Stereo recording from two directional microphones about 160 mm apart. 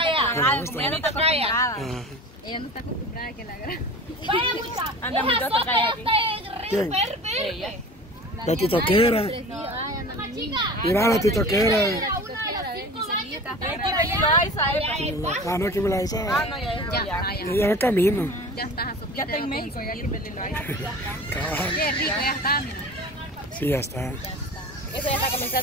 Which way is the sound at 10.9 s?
20° left (ahead or behind).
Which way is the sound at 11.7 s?
20° right (ahead or behind).